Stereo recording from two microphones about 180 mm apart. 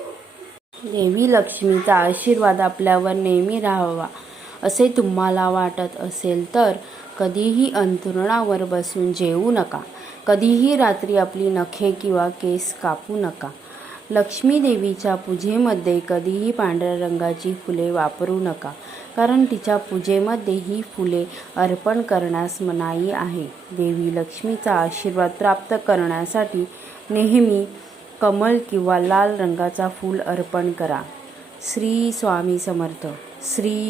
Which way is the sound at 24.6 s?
Centre (ahead or behind).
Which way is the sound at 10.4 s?
20° left (ahead or behind).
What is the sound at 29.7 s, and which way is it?
Speech, 5° right (ahead or behind).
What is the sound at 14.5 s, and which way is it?
A woman's voice, 10° right (ahead or behind).